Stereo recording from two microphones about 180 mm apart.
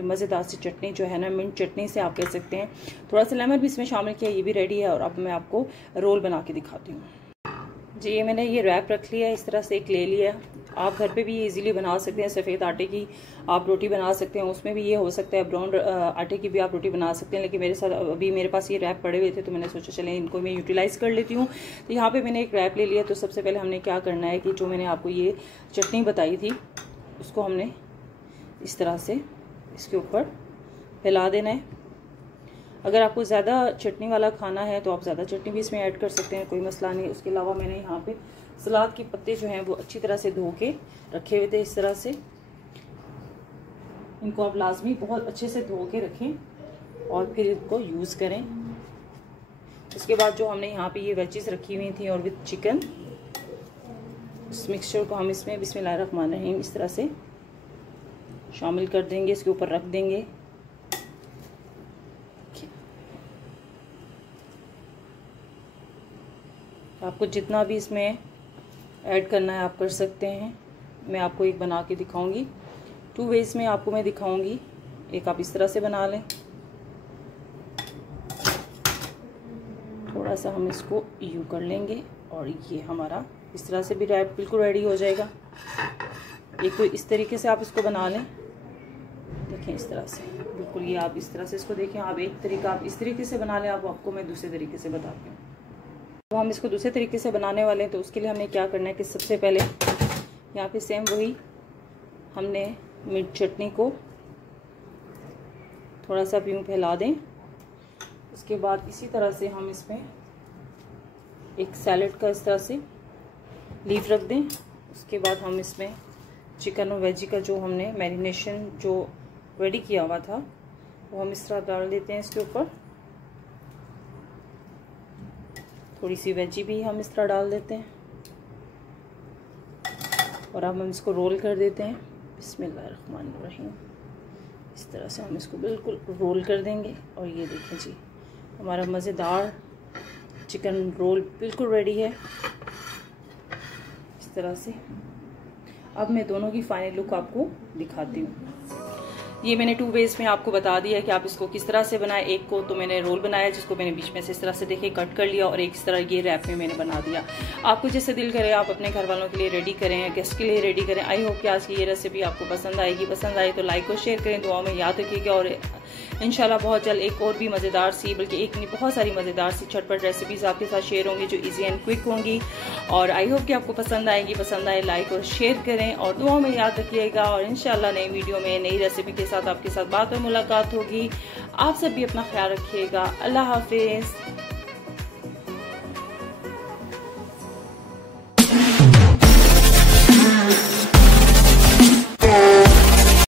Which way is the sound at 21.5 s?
Centre (ahead or behind).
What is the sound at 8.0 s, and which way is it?
Speech, centre (ahead or behind).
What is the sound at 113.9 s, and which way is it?
A woman's voice, 5° left (ahead or behind).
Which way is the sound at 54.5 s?
Centre (ahead or behind).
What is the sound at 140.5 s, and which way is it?
Speech, 5° left (ahead or behind).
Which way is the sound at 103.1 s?
Centre (ahead or behind).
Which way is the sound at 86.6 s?
5° left (ahead or behind).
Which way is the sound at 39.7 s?
Centre (ahead or behind).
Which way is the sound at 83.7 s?
5° left (ahead or behind).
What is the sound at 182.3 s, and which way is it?
A woman's voice, centre (ahead or behind).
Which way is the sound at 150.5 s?
Centre (ahead or behind).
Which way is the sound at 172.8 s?
Centre (ahead or behind).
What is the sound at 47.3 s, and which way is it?
A woman's voice, 15° left (ahead or behind).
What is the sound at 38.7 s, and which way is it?
A woman's voice, 15° right (ahead or behind).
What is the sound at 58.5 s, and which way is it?
A woman's voice, centre (ahead or behind).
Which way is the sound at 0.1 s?
Centre (ahead or behind).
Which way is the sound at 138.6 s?
Centre (ahead or behind).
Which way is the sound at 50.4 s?
Centre (ahead or behind).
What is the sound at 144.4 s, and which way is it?
Speech, 5° right (ahead or behind).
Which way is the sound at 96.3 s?
Centre (ahead or behind).